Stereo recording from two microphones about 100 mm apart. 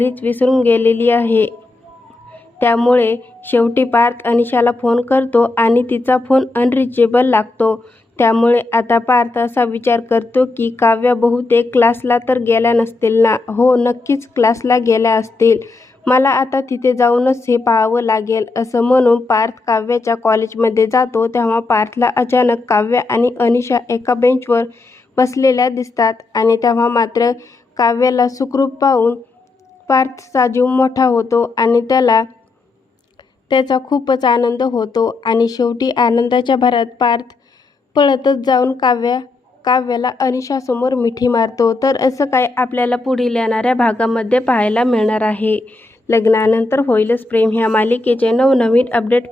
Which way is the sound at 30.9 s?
35° left (ahead or behind).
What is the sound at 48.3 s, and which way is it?
Speech, 5° left (ahead or behind).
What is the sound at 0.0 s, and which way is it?
A woman's voice, 15° left (ahead or behind).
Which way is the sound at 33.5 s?
45° left (ahead or behind).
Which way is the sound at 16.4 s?
30° left (ahead or behind).